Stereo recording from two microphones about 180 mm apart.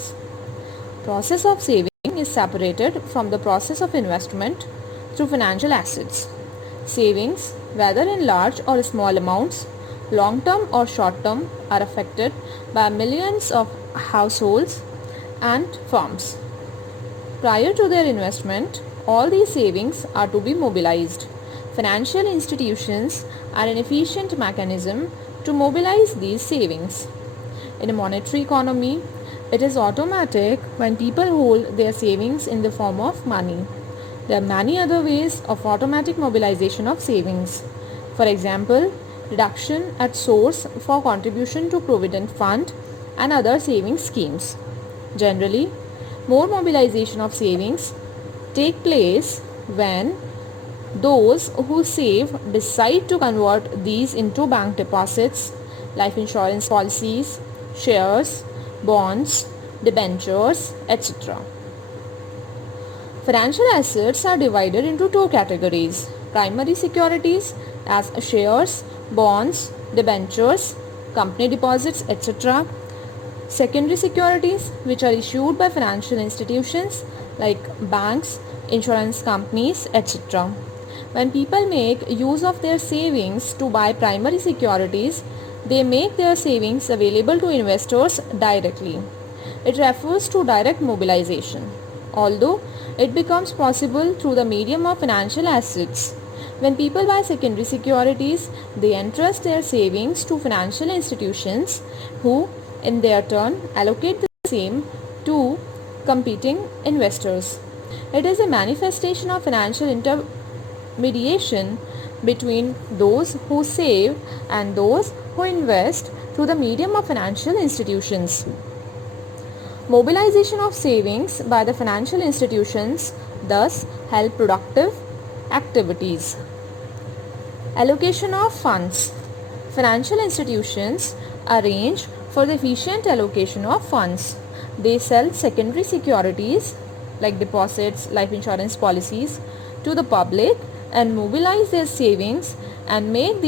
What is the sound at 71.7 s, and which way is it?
A woman's voice, 30° left (ahead or behind).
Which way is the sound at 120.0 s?
20° left (ahead or behind).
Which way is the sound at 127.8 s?
25° left (ahead or behind).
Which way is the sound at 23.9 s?
25° left (ahead or behind).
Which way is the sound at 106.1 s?
30° left (ahead or behind).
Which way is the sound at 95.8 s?
35° left (ahead or behind).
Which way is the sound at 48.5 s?
35° left (ahead or behind).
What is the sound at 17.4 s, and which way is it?
A woman's voice, 30° left (ahead or behind).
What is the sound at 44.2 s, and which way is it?
A woman's voice, 40° left (ahead or behind).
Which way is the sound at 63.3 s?
30° left (ahead or behind).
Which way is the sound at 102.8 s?
30° left (ahead or behind).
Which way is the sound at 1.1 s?
30° left (ahead or behind).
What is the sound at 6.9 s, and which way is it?
A woman's voice, 30° left (ahead or behind).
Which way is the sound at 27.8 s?
30° left (ahead or behind).